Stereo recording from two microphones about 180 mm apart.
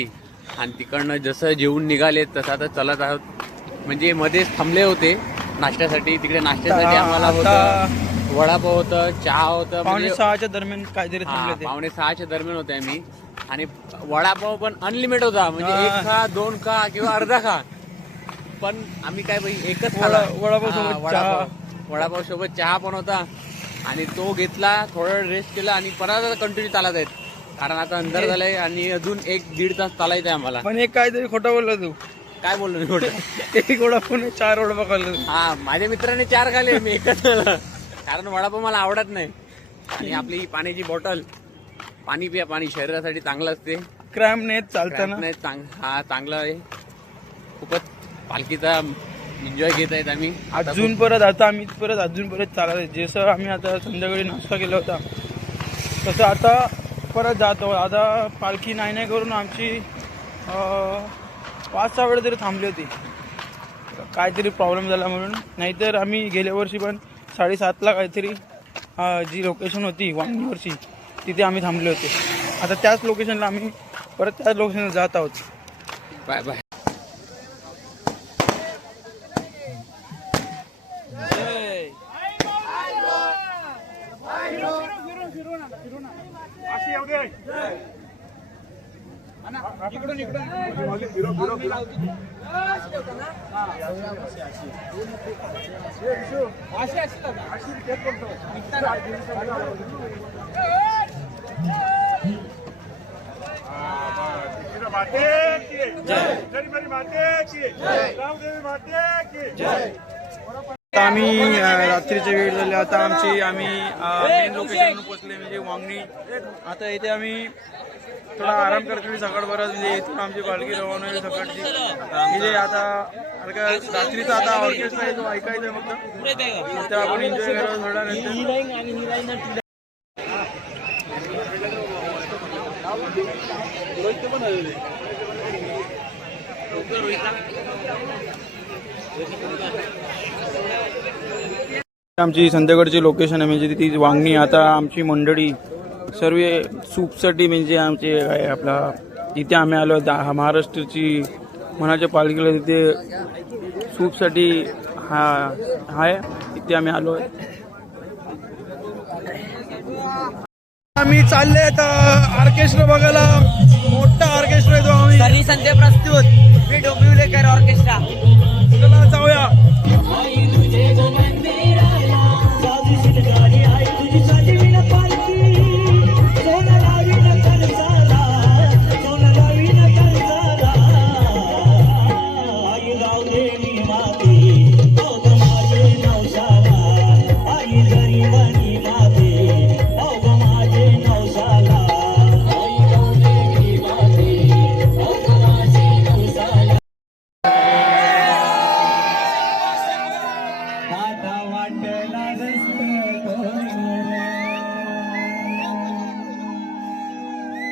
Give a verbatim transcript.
आणि तिकडनं जसं जेवून निघाले तसं आता चलत आहोत. म्हणजे मध्येच थांबले होते नाश्त्यासाठी. तिकडे नाश्त्यासाठी आम्हाला होतं वडापाव होतं, चहा होतं. पावणे सहाच्या दरम्यान काहीतरी थांबले, पावणे सहाच्या दरम्यान होते आम्ही. आणि वडापाव पण अनलिमिटेड होता, म्हणजे एक खा दोन खा किंवा अर्धा खा. पण आम्ही काय भाई एकच वडापाव वडापाव वडापाव सोबत चहा पण होता. आणि तो घेतला, थोडं रेस्ट केला आणि परत कंटिन्यू चालत आहेत. कारण आता अंधार झालाय आणि अजून एक दीड तास चालायचं आहे आम्हाला. पण एक काहीतरी खोटं बोललो तू. काय बोललो मी खोटं? एक वडापाव चार वडापाव खाल्लो. हा, माझ्या मित्राने चार खाल्ले, मी एकच खाल्लं. कारण वडापाव मला आवडत नाही. आणि आपली पाण्याची बॉटल, पाणी पिया, पाणी शरीरासाठी चांगलं असते. क्रॅम्प नाही चालताना नाही चांग हा चांगला आहे. खूपच पालखीचा एन्जॉय घेत आहेत आम्ही. अजून परत आता आम्ही परत अजून परत चालत. जसं आम्ही आता संध्याकाळी नाश्ता केला होता तसं आता परत जातो. आता पालखी नाही नाही करून आमची पाच सहा वेळ तरी थांबली होती, काहीतरी प्रॉब्लेम झाला म्हणून. नाहीतर आम्ही गेल्या वर्षी पण साडेसातला काहीतरी जी लोकेशन होती वांगीवरची तिथे आम्ही थांबले होते. आता त्याच लोकेशनला आम्ही परत त्याच लोकेशनला जात आहोत. Bye bye. इकडून इकडून आम्ही रात्रीच्या वेळ झाले. आता आमची आम्ही मेन लोकेशनवर पोहोचले, म्हणजे वांगणी. आता इथे आम्ही थोडा आराम करतो. सकाळ बरं म्हणजे इथून आमची पालखी रवाना होईल सकाळची. म्हणजे आता हलका रात्रीचा आता ऑर्केस्ट्रा आहे तो ऐकायचा आहे फक्त, त्या आपण एन्जॉय करायला थोडा. नंतर आमची संध्याकाळची लोकेशन आहे, म्हणजे ती वांगणी. आता आमची मंडळी सर्व सूपसाठी, म्हणजे आमचे काय आपला तिथे आम्ही आलो महाराष्ट्राची मनाच्या पालखीला. तिथे सूपसाठी हा आहे, तिथे आम्ही आलो. आम्ही चालले ऑर्केस्ट्रा बघायला. मोठा ऑर्केस्ट्रा येतो आम्ही. सनी संध्या प्रस्तुत मी डोंबिवलीकर ऑर्केस्ट्रा. चला जाऊया.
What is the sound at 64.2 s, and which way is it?
A man's voice, 10° left (ahead or behind).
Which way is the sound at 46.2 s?
20° left (ahead or behind).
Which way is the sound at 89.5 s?
40° right (ahead or behind).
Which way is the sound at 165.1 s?
30° left (ahead or behind).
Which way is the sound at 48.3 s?
20° left (ahead or behind).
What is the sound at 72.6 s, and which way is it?
Speech, 5° left (ahead or behind).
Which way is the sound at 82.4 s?
Centre (ahead or behind).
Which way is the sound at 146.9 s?
20° left (ahead or behind).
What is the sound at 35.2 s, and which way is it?
A man's voice, 20° left (ahead or behind).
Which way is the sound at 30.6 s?
Centre (ahead or behind).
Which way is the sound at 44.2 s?
5° left (ahead or behind).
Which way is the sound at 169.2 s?
10° left (ahead or behind).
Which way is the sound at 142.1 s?
5° right (ahead or behind).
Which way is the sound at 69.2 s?
5° left (ahead or behind).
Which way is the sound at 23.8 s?
20° left (ahead or behind).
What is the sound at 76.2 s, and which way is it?
Speech, 25° left (ahead or behind).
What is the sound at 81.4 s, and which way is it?
Chop, 40° left (ahead or behind).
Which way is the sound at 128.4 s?
35° left (ahead or behind).